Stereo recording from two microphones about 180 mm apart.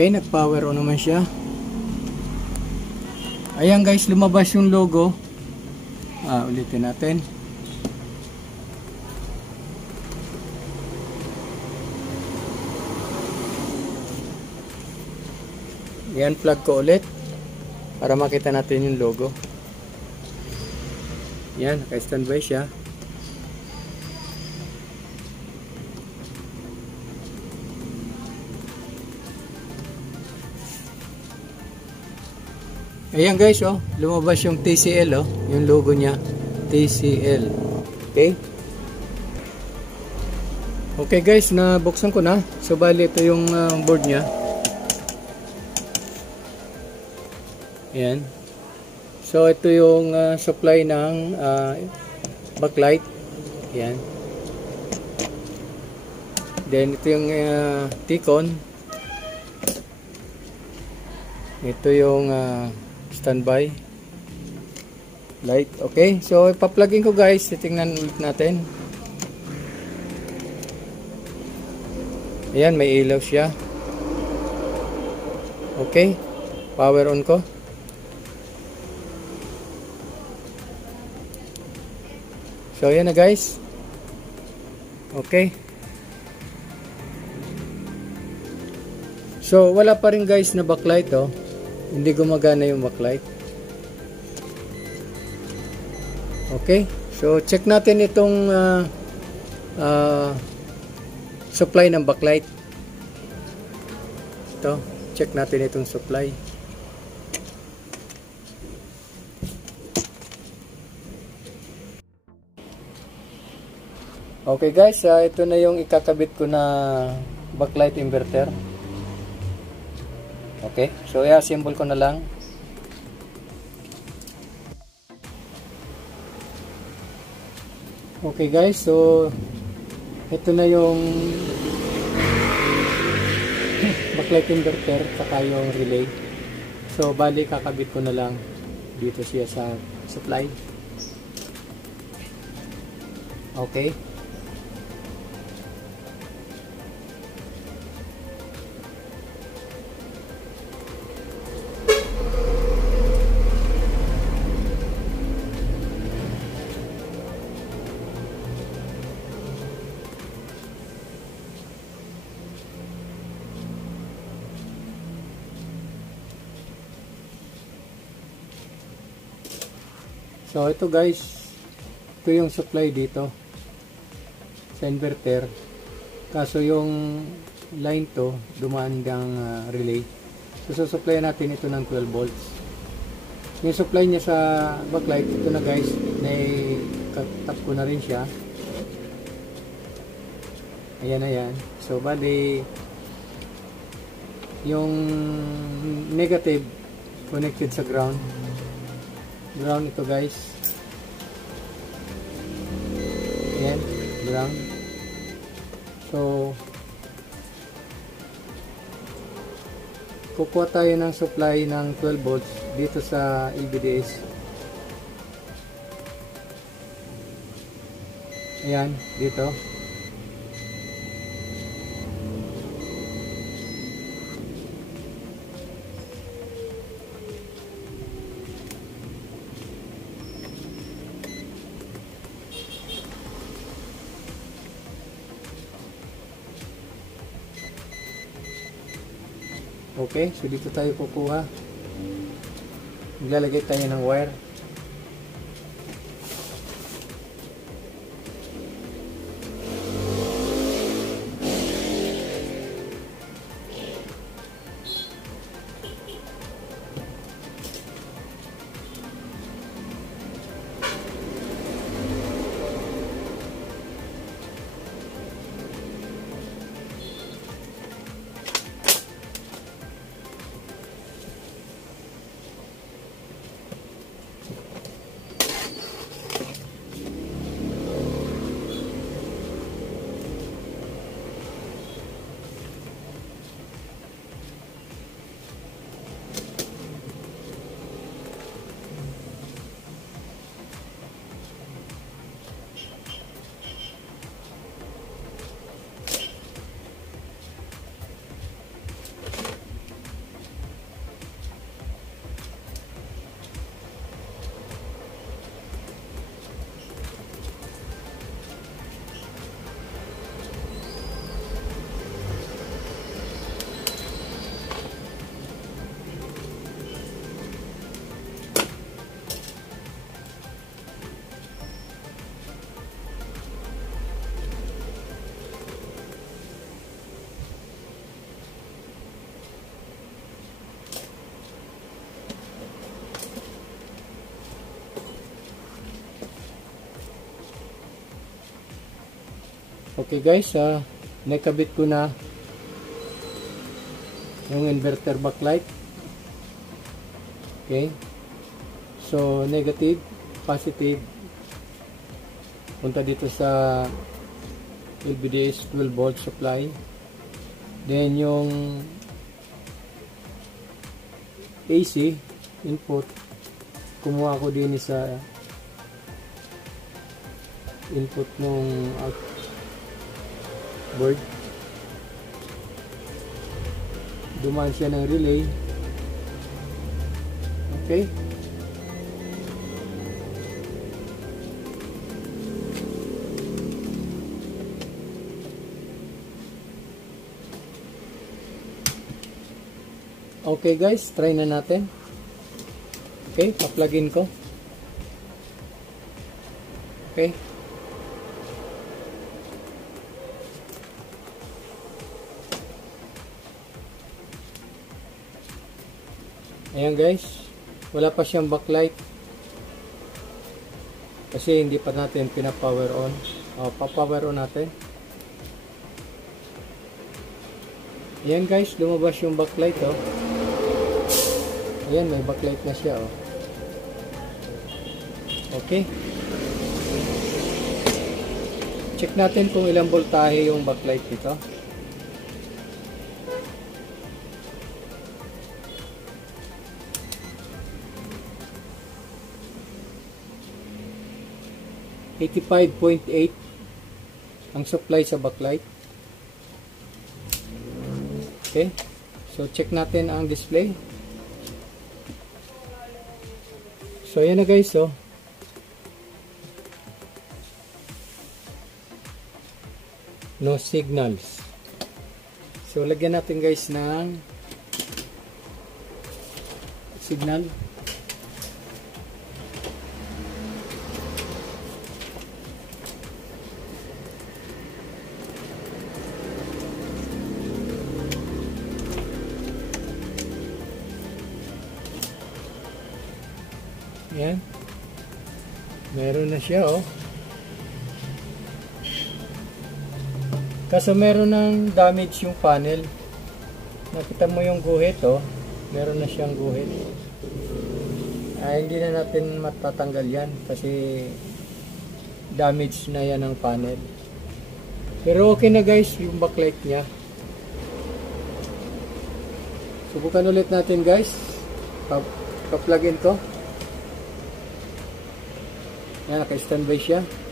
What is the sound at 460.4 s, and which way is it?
Speech, 30° right (ahead or behind).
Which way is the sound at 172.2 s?
20° right (ahead or behind).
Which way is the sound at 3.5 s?
Centre (ahead or behind).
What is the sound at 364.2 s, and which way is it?
Speech, 15° right (ahead or behind).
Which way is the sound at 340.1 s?
30° right (ahead or behind).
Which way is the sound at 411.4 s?
30° right (ahead or behind).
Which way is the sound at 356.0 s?
30° right (ahead or behind).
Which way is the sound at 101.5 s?
Centre (ahead or behind).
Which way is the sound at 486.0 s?
50° right (ahead or behind).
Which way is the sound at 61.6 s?
5° left (ahead or behind).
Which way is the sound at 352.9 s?
30° right (ahead or behind).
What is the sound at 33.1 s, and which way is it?
Speech, centre (ahead or behind).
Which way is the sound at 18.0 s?
10° left (ahead or behind).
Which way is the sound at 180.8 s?
20° right (ahead or behind).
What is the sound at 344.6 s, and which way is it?
Speech, 20° right (ahead or behind).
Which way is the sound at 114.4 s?
10° right (ahead or behind).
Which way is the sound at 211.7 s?
20° right (ahead or behind).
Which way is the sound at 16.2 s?
Centre (ahead or behind).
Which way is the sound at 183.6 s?
20° right (ahead or behind).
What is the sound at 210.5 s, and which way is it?
Speech, 20° right (ahead or behind).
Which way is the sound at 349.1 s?
25° right (ahead or behind).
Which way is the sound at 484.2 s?
45° right (ahead or behind).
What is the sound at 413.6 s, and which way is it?
Speech, 30° right (ahead or behind).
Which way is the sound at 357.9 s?
25° right (ahead or behind).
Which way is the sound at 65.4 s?
15° left (ahead or behind).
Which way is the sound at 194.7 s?
20° right (ahead or behind).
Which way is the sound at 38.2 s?
15° left (ahead or behind).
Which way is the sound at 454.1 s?
35° right (ahead or behind).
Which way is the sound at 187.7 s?
20° right (ahead or behind).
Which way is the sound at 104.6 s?
Centre (ahead or behind).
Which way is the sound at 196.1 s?
15° right (ahead or behind).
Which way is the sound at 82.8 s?
5° left (ahead or behind).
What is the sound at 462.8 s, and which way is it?
Speech, 40° right (ahead or behind).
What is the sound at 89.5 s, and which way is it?
Speech, 5° left (ahead or behind).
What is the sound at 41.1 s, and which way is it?
Speech, 5° left (ahead or behind).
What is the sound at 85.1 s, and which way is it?
Speech, 5° right (ahead or behind).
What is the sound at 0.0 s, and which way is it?
Speech, 10° left (ahead or behind).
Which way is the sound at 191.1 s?
20° right (ahead or behind).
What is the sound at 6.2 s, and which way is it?
Speech, centre (ahead or behind).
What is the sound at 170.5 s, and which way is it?
Speech, 20° right (ahead or behind).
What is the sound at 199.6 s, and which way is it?
Speech, 25° right (ahead or behind).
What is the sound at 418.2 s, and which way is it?
Speech, 35° right (ahead or behind).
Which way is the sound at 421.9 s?
25° right (ahead or behind).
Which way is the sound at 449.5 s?
30° right (ahead or behind).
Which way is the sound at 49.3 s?
Centre (ahead or behind).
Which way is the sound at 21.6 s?
10° right (ahead or behind).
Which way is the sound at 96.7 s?
5° left (ahead or behind).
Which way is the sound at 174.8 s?
20° right (ahead or behind).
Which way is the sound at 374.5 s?
20° right (ahead or behind).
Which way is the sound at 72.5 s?
5° left (ahead or behind).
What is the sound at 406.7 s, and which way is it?
Speech, 35° right (ahead or behind).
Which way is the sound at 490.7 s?
40° right (ahead or behind).